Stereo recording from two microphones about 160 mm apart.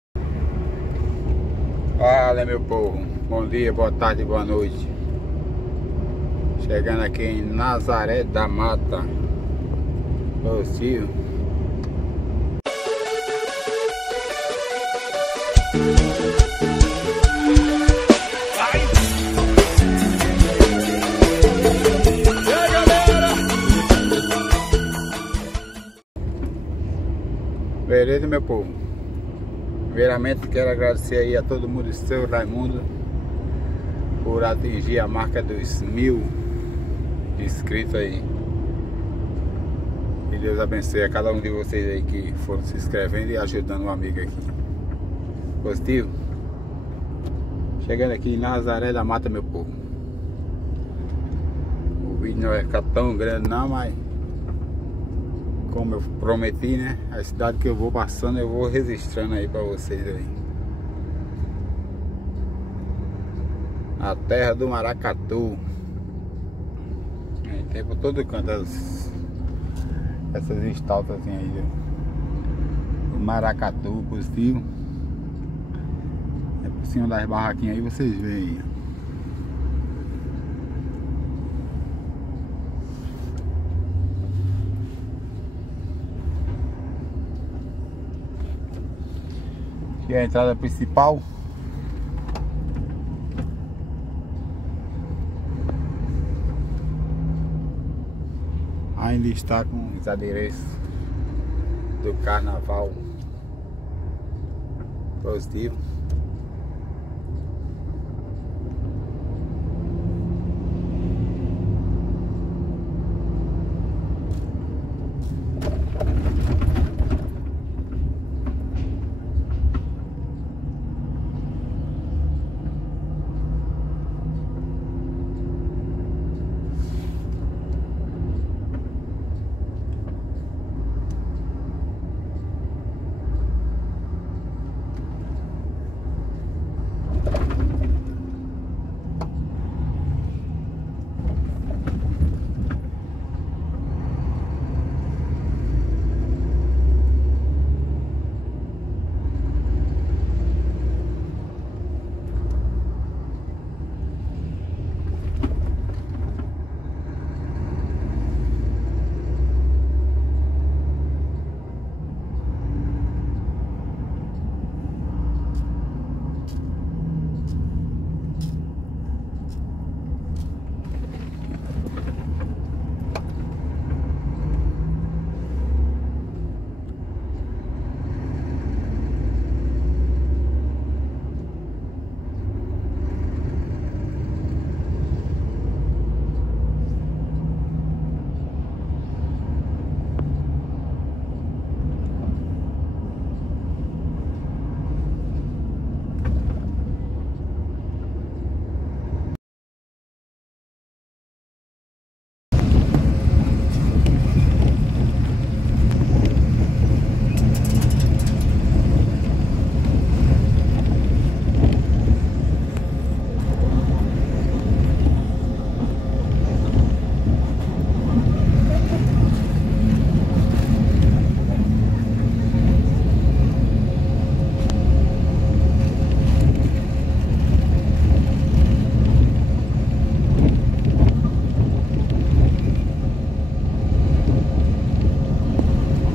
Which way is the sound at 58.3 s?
25° right (ahead or behind).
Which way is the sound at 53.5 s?
20° right (ahead or behind).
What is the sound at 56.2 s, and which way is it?
Speech, 20° right (ahead or behind).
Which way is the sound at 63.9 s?
20° right (ahead or behind).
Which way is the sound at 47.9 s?
25° left (ahead or behind).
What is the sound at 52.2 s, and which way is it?
Speech, 15° left (ahead or behind).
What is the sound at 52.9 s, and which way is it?
Speech, centre (ahead or behind).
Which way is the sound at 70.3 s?
10° left (ahead or behind).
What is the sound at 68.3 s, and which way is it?
Speech, 15° right (ahead or behind).